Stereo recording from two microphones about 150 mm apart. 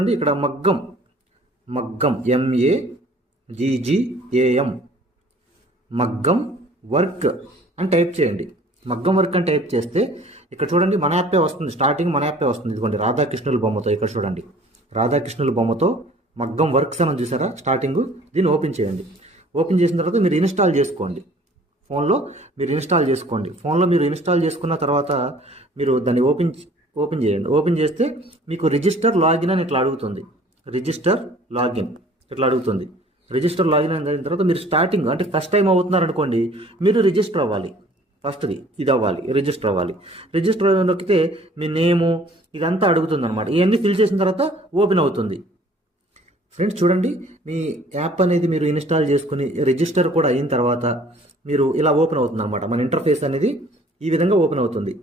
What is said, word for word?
ఇక్కడ మగ్గం మగ్గం ఎంఏ జీజీఏఎం మగ్గం వర్క్ అని టైప్ చేయండి. మగ్గం వర్క్ అని టైప్ చేస్తే ఇక్కడ చూడండి మన యాప్పే వస్తుంది, స్టార్టింగ్ మన యాప్పే వస్తుంది. ఇదిగోండి రాధాకృష్ణుల బొమ్మతో, ఇక్కడ చూడండి రాధాకృష్ణుల బొమ్మతో మగ్గం వర్క్స్ అని చూసారా స్టార్టింగ్. దీన్ని ఓపెన్ చేయండి. ఓపెన్ చేసిన తర్వాత మీరు ఇన్స్టాల్ చేసుకోండి. ఫోన్లో మీరు ఇన్స్టాల్ చేసుకోండి. ఫోన్లో మీరు ఇన్స్టాల్ చేసుకున్న తర్వాత మీరు దాన్ని ఓపెన్ ఓపెన్ చేయండి. ఓపెన్ చేస్తే మీకు రిజిస్టర్ లాగిన్ అని ఇట్లా అడుగుతుంది. రిజిస్టర్ లాగిన్ ఇట్లా అడుగుతుంది. రిజిస్టర్ లాగిన్ అయిన తర్వాత మీరు స్టార్టింగ్ అంటే ఫస్ట్ టైం అవుతున్నారు అనుకోండి, మీరు రిజిస్టర్ అవ్వాలి. ఫస్ట్ది ఇది అవ్వాలి, రిజిస్టర్ అవ్వాలి. రిజిస్టర్ నొక్కితే మీ నేము ఇదంతా అడుగుతుంది అనమాట. ఇవన్నీ ఫిల్ చేసిన తర్వాత ఓపెన్ అవుతుంది. ఫ్రెండ్స్ చూడండి, మీ యాప్ అనేది మీరు ఇన్స్టాల్ చేసుకుని రిజిస్టర్ కూడా అయిన తర్వాత మీరు ఇలా ఓపెన్ అవుతుంది అనమాట. మన ఇంటర్ఫేస్ అనేది ఈ విధంగా ఓపెన్ అవుతుంది.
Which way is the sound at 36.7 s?
30° right (ahead or behind).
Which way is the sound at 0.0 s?
45° right (ahead or behind).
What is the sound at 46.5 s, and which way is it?
Speech, 50° right (ahead or behind).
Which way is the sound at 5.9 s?
40° right (ahead or behind).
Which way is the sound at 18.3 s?
45° right (ahead or behind).